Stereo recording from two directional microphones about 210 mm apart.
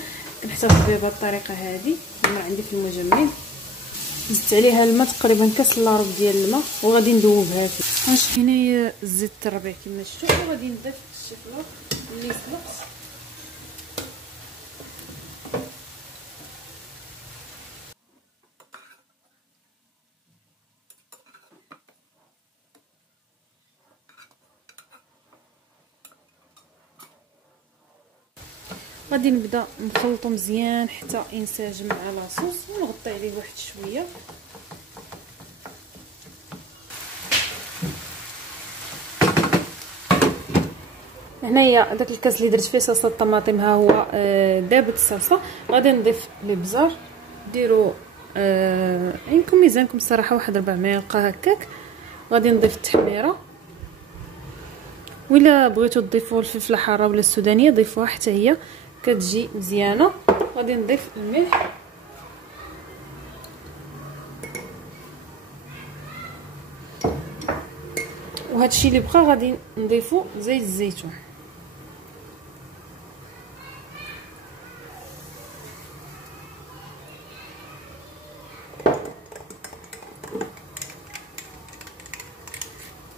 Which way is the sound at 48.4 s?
40° right (ahead or behind).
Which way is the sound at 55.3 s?
35° right (ahead or behind).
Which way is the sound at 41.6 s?
15° right (ahead or behind).